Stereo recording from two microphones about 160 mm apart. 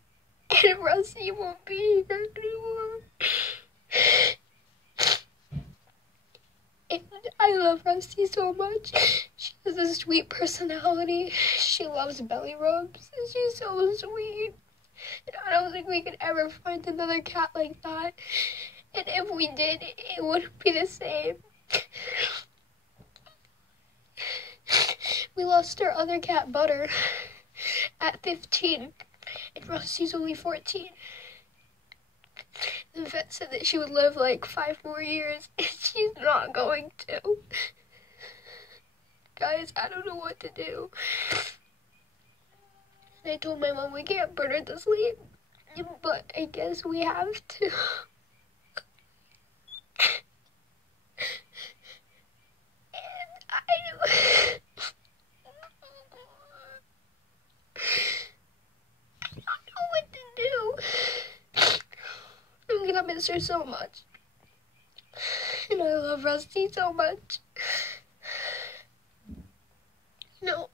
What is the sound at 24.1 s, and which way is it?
Gasp, 15° right (ahead or behind).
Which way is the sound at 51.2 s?
15° right (ahead or behind).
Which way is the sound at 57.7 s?
15° right (ahead or behind).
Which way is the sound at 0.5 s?
20° right (ahead or behind).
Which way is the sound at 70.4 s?
20° right (ahead or behind).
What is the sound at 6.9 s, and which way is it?
A woman's voice, 20° right (ahead or behind).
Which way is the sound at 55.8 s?
15° right (ahead or behind).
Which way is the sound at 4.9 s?
20° right (ahead or behind).